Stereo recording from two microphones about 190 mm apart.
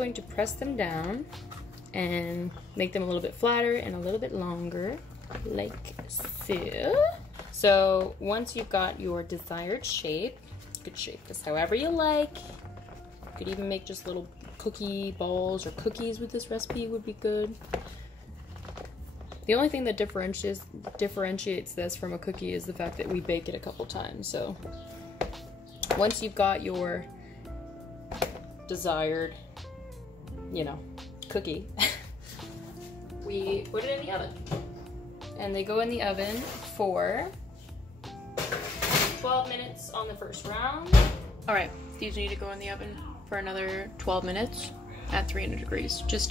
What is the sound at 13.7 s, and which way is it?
Speech, 15° left (ahead or behind).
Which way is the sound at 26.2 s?
10° left (ahead or behind).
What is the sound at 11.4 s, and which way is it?
A woman's voice, 20° left (ahead or behind).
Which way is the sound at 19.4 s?
10° left (ahead or behind).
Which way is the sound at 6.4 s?
10° left (ahead or behind).